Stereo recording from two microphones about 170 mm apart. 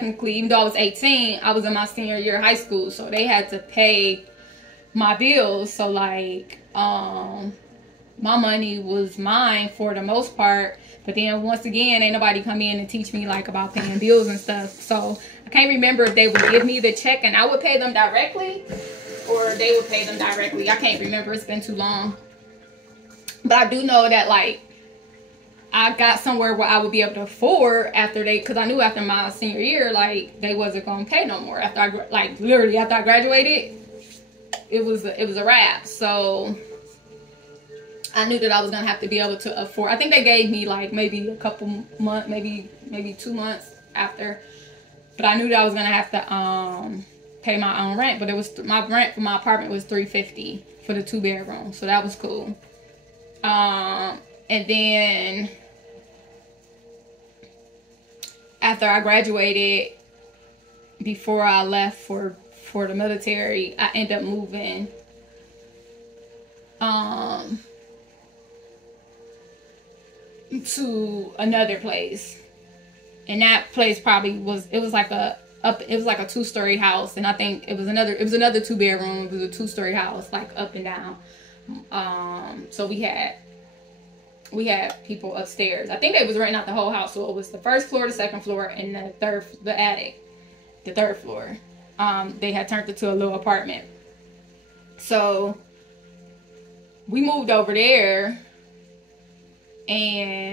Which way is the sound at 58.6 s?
45° right (ahead or behind).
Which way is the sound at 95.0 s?
45° right (ahead or behind).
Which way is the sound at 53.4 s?
45° right (ahead or behind).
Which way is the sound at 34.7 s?
40° right (ahead or behind).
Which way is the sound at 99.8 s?
45° right (ahead or behind).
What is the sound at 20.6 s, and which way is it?
A woman's voice, 40° right (ahead or behind).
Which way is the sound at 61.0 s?
40° right (ahead or behind).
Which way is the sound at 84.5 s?
35° right (ahead or behind).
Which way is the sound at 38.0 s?
40° right (ahead or behind).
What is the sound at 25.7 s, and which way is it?
A woman's voice, 40° right (ahead or behind).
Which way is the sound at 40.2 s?
40° right (ahead or behind).